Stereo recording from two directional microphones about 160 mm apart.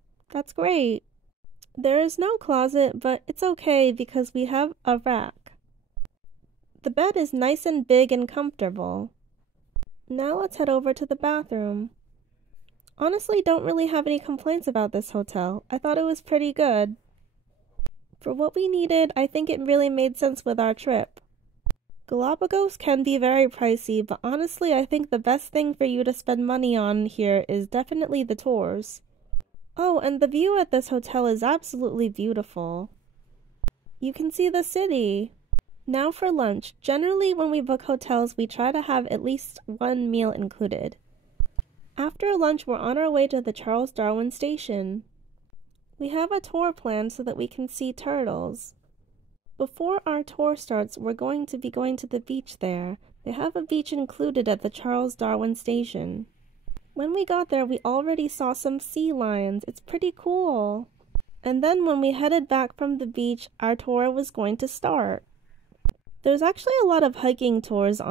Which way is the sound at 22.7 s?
40° right (ahead or behind).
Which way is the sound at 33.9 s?
40° right (ahead or behind).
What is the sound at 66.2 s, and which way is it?
Speech, 40° right (ahead or behind).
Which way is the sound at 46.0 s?
40° right (ahead or behind).